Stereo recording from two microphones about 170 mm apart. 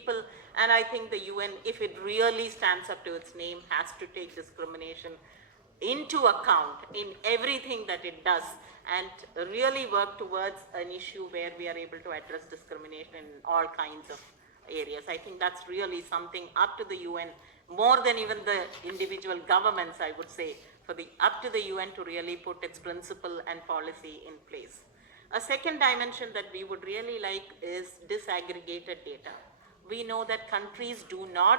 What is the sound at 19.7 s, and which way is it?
A woman's voice, 75° right (ahead or behind).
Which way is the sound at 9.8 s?
50° right (ahead or behind).